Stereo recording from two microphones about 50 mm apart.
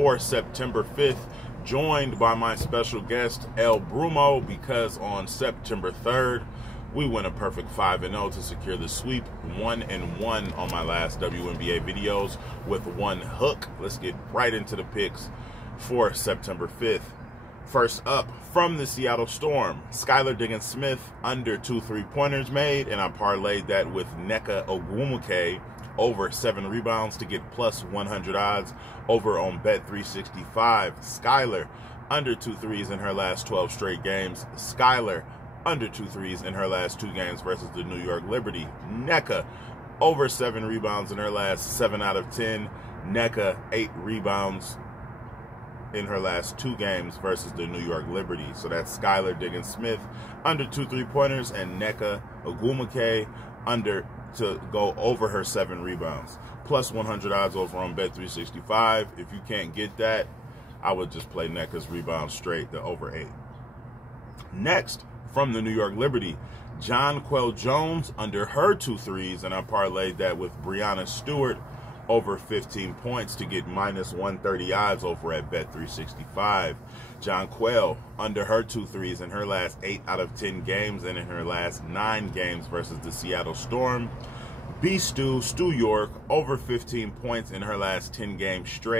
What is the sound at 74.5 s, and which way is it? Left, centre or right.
Speech, left.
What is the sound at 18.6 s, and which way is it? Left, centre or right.
Speech, left.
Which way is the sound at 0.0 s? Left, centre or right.
Left.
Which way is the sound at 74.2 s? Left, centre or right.
Left.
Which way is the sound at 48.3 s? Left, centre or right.
Left.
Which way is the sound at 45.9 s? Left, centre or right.
Left.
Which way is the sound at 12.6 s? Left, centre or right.
Centre.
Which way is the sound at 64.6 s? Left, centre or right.
Left.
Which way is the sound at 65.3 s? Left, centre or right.
Left.